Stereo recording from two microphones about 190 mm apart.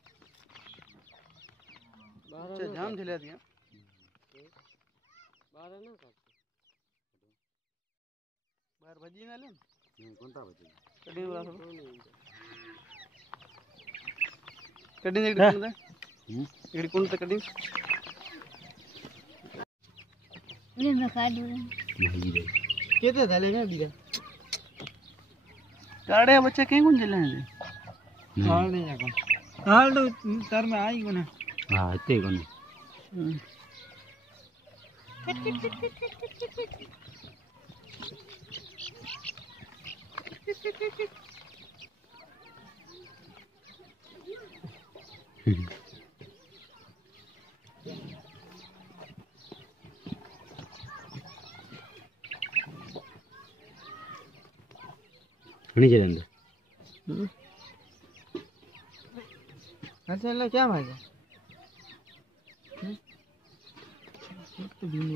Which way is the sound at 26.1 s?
10° left (ahead or behind).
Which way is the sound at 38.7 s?
5° left (ahead or behind).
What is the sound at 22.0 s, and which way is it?
Speech, 35° left (ahead or behind).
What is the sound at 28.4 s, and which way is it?
Speech, 5° right (ahead or behind).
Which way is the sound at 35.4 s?
45° left (ahead or behind).